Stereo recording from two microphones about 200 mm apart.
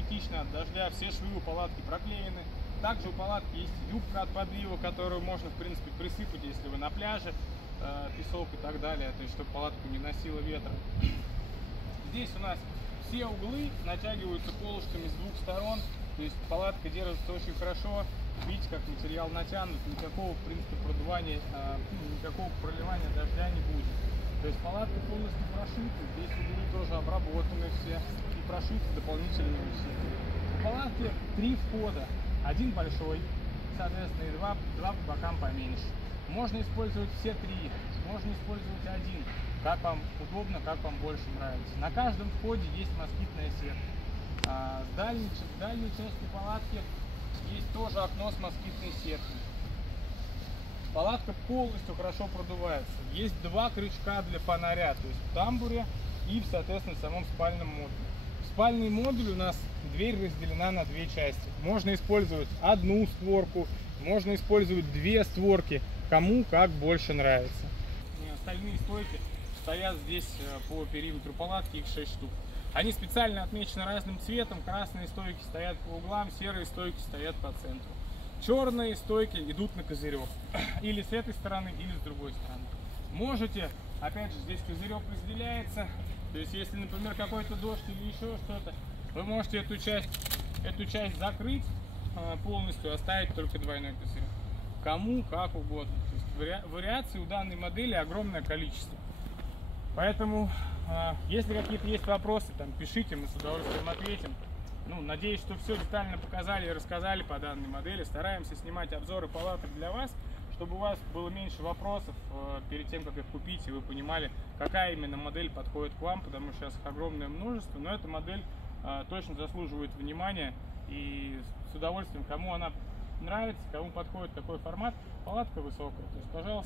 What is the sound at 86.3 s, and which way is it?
Speech, 5° left (ahead or behind).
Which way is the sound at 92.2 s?
15° right (ahead or behind).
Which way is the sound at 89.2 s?
5° right (ahead or behind).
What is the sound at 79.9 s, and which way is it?
Speech, 5° right (ahead or behind).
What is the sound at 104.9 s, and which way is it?
Speech, 10° right (ahead or behind).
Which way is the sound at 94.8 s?
Centre (ahead or behind).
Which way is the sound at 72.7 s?
10° right (ahead or behind).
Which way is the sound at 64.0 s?
50° right (ahead or behind).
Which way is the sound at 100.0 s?
15° right (ahead or behind).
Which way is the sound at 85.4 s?
15° left (ahead or behind).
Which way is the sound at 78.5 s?
15° right (ahead or behind).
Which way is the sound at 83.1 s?
5° left (ahead or behind).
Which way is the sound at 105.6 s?
5° right (ahead or behind).